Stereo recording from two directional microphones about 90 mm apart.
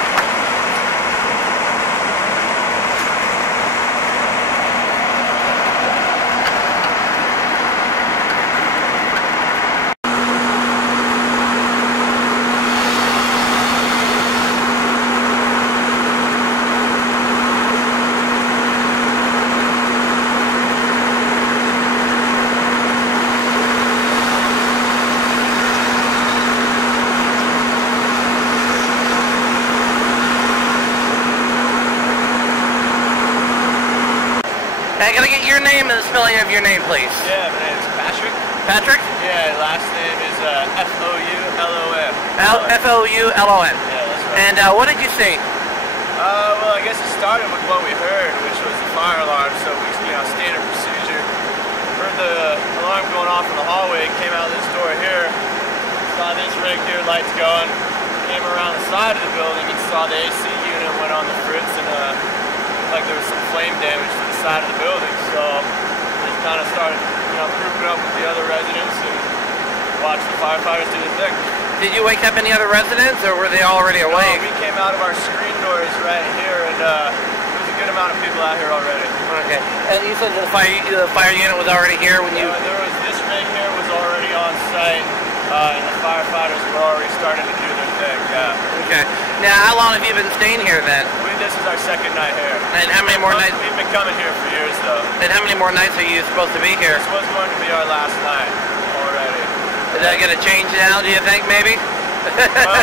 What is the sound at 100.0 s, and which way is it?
Speech, 15° right (ahead or behind).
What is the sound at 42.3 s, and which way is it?
Speech, 20° right (ahead or behind).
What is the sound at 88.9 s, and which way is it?
Speech, 15° right (ahead or behind).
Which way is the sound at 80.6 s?
15° right (ahead or behind).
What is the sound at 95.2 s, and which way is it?
Speech, 15° right (ahead or behind).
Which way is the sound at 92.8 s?
15° right (ahead or behind).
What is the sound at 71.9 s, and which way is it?
Speech, 20° right (ahead or behind).